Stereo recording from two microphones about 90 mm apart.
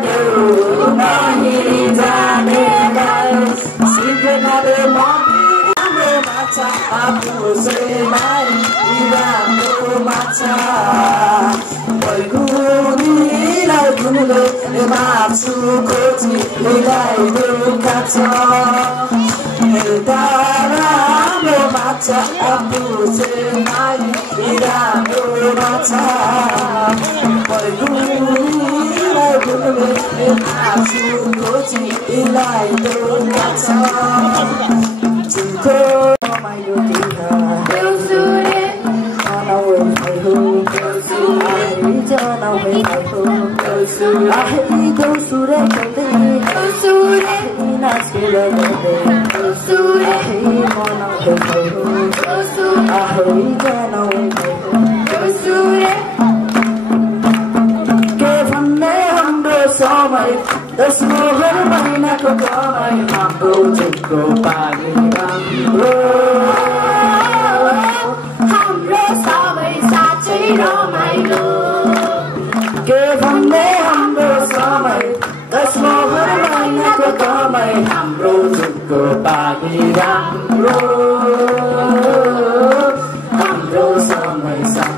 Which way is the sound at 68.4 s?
15° right (ahead or behind).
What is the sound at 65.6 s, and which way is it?
Chant, 15° right (ahead or behind).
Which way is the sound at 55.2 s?
15° right (ahead or behind).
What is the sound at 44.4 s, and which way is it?
Speech, 15° right (ahead or behind).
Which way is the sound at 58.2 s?
15° right (ahead or behind).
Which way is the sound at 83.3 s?
15° right (ahead or behind).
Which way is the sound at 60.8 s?
15° right (ahead or behind).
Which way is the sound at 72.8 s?
15° right (ahead or behind).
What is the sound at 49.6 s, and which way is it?
Speech, 15° right (ahead or behind).